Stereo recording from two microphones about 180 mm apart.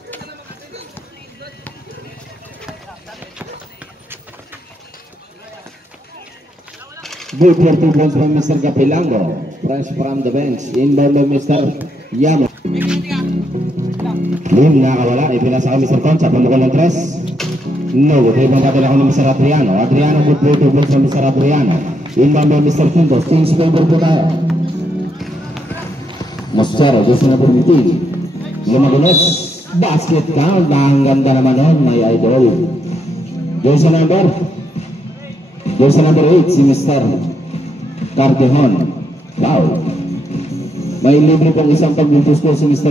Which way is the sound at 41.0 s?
35° left (ahead or behind).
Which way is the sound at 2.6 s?
Centre (ahead or behind).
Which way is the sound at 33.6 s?
35° left (ahead or behind).